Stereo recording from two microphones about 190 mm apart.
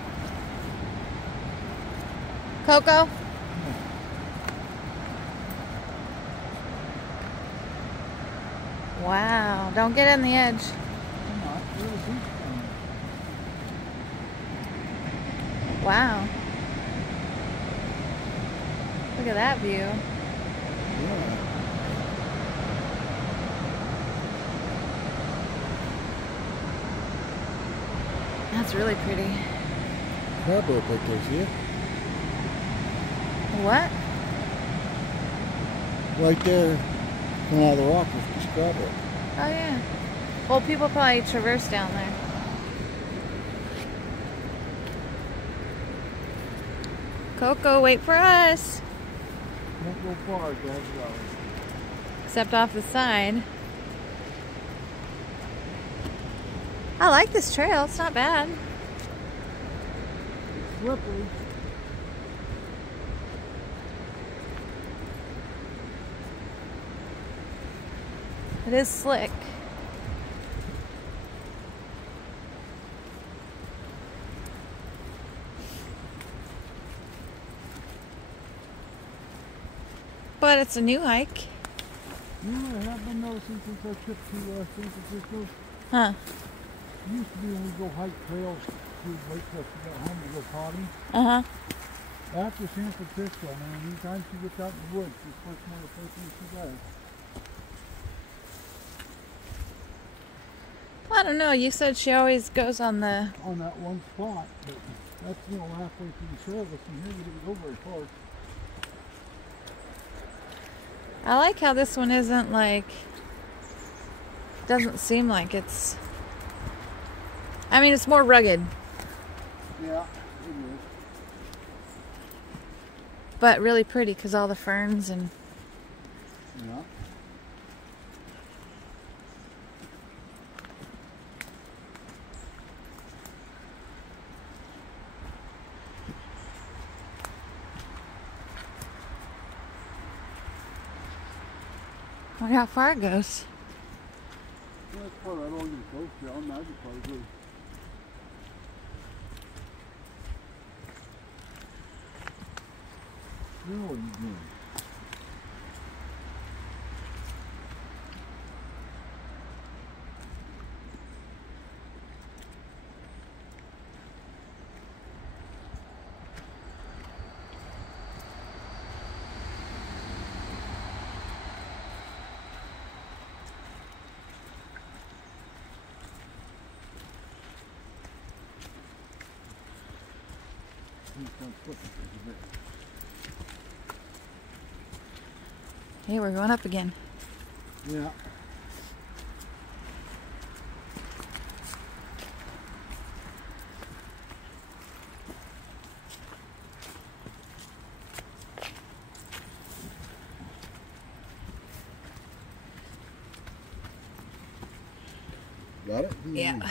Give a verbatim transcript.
Coco? Wow, don't get in the edge. Wow. Look at that view. Yeah. That's really pretty. Crabbo pictures here. What? Right there, coming out of the rock was just crabbo. Oh yeah. Well, people probably traverse down there. Coco, wait for us. Won't go far, guys. Except off the side. I like this trail. It's not bad. It's slippery. It is slick. But it's a new hike. You know what I have been noticing since I trip to uh, San Francisco? Huh? It used to be when we go hike trails to wait till she got home to go potty. Uh-huh. After San Francisco, man, anytime she gets out in the woods, it's first one of the first things she does. Well, I don't know. You said she always goes on the... On that one spot, but that's, you know, halfway through the trail, but from here we didn't go very far. I like how this one isn't like, doesn't seem like it's, I mean, it's more rugged. Yeah, it is. But really pretty because all the ferns and. Yeah. I wonder how far it goes. Yeah, it's probably right along the coast. Yeah, I imagine probably. Now what are you doing? Hey, we're going up again. Yeah. Got it? Yeah.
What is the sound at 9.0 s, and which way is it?
Speech, 15° left (ahead or behind).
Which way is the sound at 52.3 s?
10° left (ahead or behind).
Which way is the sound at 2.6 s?
20° left (ahead or behind).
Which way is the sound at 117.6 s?
25° left (ahead or behind).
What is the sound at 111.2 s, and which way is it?
Speech, 25° left (ahead or behind).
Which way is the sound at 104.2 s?
30° left (ahead or behind).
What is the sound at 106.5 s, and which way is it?
Speech, 20° left (ahead or behind).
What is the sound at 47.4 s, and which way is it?
Speech, 35° left (ahead or behind).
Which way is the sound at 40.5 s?
10° left (ahead or behind).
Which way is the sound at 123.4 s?
20° left (ahead or behind).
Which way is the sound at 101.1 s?
25° left (ahead or behind).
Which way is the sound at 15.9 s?
15° left (ahead or behind).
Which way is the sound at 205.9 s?
40° left (ahead or behind).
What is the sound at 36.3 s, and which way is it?
Speech, 45° left (ahead or behind).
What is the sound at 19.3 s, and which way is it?
Speech, 10° left (ahead or behind).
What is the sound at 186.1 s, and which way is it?
Speech, 20° left (ahead or behind).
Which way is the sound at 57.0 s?
15° right (ahead or behind).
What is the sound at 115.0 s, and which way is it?
Speech, 30° left (ahead or behind).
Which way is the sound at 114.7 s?
15° left (ahead or behind).